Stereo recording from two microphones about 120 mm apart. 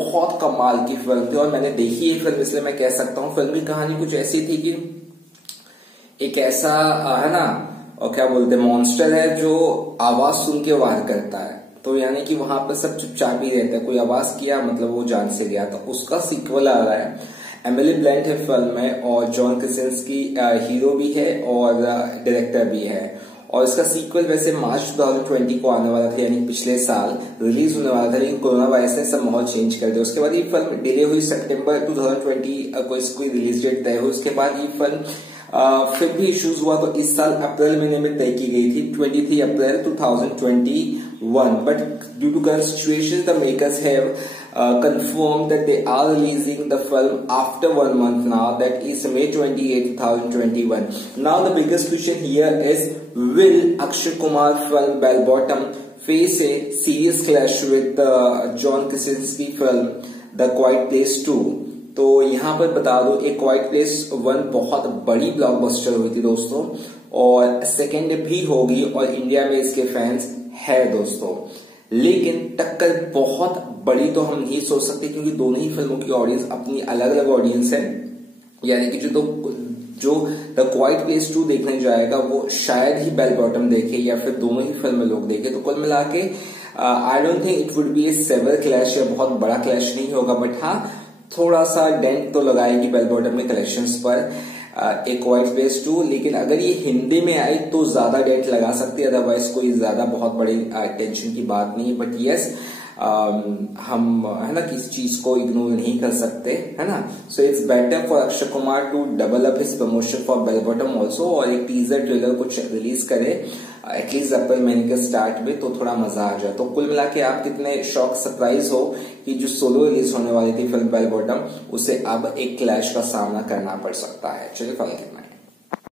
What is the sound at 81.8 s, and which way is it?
Speech, 50° right (ahead or behind).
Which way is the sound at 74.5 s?
45° right (ahead or behind).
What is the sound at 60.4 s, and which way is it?
Speech, 50° right (ahead or behind).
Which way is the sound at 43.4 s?
50° right (ahead or behind).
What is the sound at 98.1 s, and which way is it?
A man's voice, 40° right (ahead or behind).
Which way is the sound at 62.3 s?
45° right (ahead or behind).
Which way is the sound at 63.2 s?
45° right (ahead or behind).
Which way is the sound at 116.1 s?
45° right (ahead or behind).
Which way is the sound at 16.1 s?
50° right (ahead or behind).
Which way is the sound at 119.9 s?
50° right (ahead or behind).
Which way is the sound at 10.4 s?
45° right (ahead or behind).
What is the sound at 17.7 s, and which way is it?
Speech, 50° right (ahead or behind).